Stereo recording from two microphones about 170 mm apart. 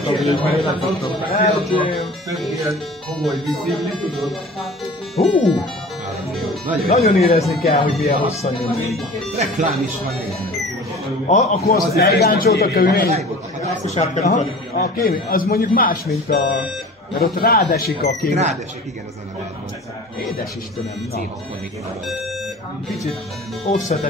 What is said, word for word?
Hú! Nagyon, nagyon érezni kell, hogy milyen hosszan jönni. Reklám is van nézni. A, akkor azt elgáncsolt a kövény? A kémény, az mondjuk más, mint a... Mert ott rádesik a kémény. Rádesik, igen, az a neve. Édes Istenem, na. Kicsit offset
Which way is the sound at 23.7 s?
45° left (ahead or behind).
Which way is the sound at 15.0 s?
60° left (ahead or behind).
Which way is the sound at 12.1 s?
65° left (ahead or behind).